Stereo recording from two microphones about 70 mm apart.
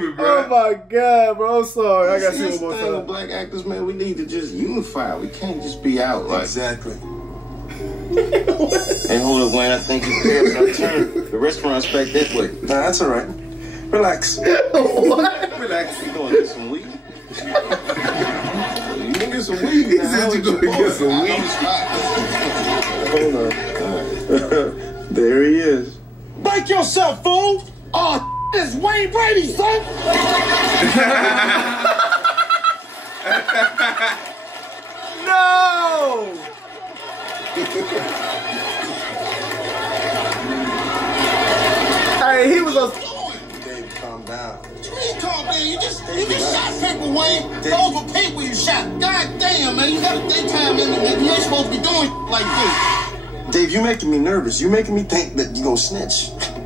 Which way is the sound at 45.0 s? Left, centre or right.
Left.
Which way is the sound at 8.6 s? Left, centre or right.
Left.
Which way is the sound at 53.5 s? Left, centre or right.
Left.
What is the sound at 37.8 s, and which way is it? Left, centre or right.
Music, left.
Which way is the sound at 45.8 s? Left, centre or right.
Left.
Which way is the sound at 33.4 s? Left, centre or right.
Centre.